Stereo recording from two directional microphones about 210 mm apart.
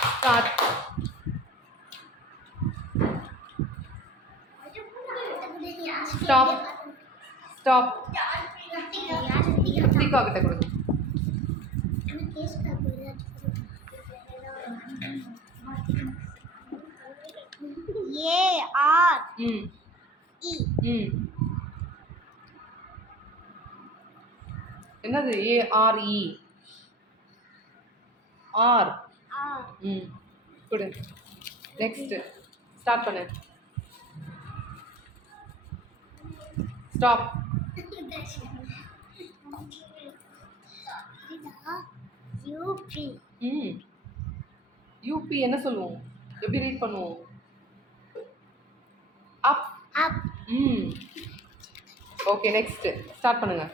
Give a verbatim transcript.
सात stop stop ठीक आगे तक ये आर ई என்னது A R E R R ம் குட் நெக்ஸ்ட் ஸ்டார்ட் பண்ணு ஸ்டாப் யூபி ம் யூபி என்ன சொல்லுவோம் எப்படி ரீட் பண்ணுவோம் அப் அப் ம் ஓகே நெக்ஸ்ட் ஸ்டார்ட் பண்ணுங்க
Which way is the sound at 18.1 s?
5° right (ahead or behind).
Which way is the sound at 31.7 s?
15° right (ahead or behind).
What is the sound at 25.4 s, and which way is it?
Speech, 15° right (ahead or behind).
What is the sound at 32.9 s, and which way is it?
Speech, 5° right (ahead or behind).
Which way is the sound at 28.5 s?
20° right (ahead or behind).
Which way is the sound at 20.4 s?
5° right (ahead or behind).